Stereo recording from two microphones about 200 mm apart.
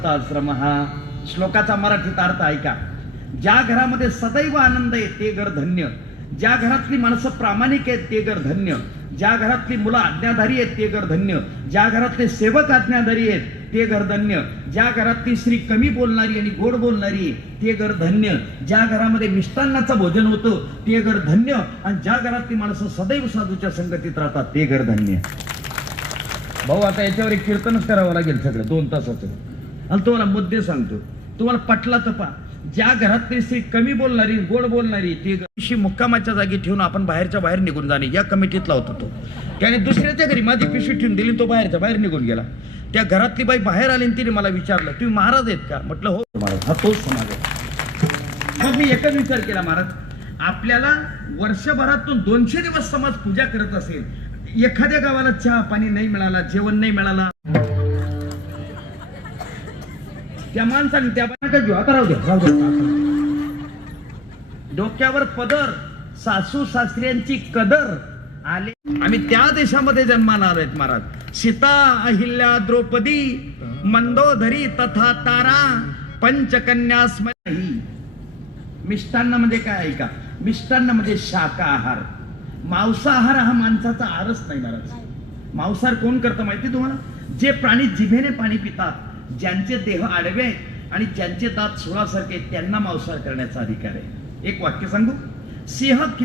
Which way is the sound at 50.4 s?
55° left (ahead or behind).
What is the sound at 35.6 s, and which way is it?
Speech, 10° left (ahead or behind).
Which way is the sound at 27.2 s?
20° right (ahead or behind).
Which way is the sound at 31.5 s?
45° right (ahead or behind).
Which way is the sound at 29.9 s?
45° right (ahead or behind).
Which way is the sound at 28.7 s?
30° right (ahead or behind).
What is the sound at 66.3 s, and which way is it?
A man's voice, 15° right (ahead or behind).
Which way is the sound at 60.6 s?
50° right (ahead or behind).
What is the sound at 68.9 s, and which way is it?
A man's voice, 40° left (ahead or behind).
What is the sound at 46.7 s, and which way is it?
Speech, 30° right (ahead or behind).